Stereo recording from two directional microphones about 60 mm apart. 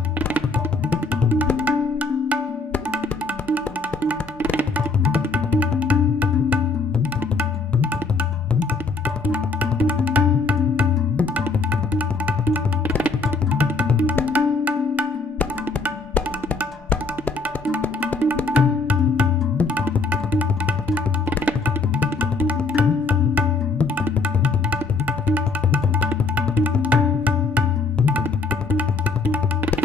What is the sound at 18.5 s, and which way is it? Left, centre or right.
Tabla, right.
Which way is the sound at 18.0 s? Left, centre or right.
Right.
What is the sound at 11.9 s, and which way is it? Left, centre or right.
Tabla, right.